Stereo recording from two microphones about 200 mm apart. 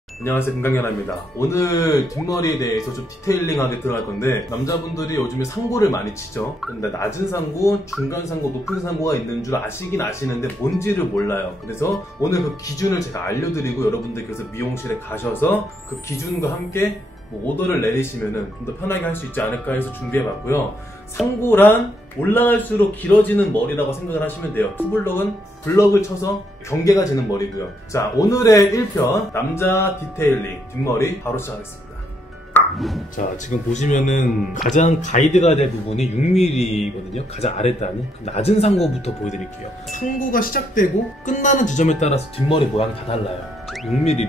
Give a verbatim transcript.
안녕하세요, 금강연아입니다. 오늘 뒷머리에 대해서 좀 디테일링하게 들어갈 건데, 남자분들이 요즘에 상고를 많이 치죠. 근데 낮은 상고, 중간 상고, 높은 상고가 있는 줄 아시긴 아시는데 뭔지를 몰라요. 그래서 오늘 그 기준을 제가 알려드리고 여러분들께서 미용실에 가셔서 그 기준과 함께 뭐 오더를 내리시면은 좀 더 편하게 할 수 있지 않을까 해서 준비해봤고요. 상고란 올라갈수록 길어지는 머리라고 생각을 하시면 돼요. 투블럭은 블럭을 쳐서 경계가 지는 머리고요. 자, 오늘의 일 편 남자 디테일링 뒷머리 바로 시작하겠습니다. 자, 지금 보시면은 가장 가이드가 될 부분이 육 밀리미터거든요. 가장 아랫단이. 낮은 상고부터 보여드릴게요. 상고가 시작되고 끝나는 지점에 따라서 뒷머리 모양이 다 달라요. 육 밀리미터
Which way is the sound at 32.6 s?
Centre (ahead or behind).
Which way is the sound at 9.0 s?
15° left (ahead or behind).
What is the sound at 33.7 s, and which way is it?
Speech, 35° left (ahead or behind).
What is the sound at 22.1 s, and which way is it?
A man's voice, 10° left (ahead or behind).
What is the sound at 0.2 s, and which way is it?
Speech, 10° left (ahead or behind).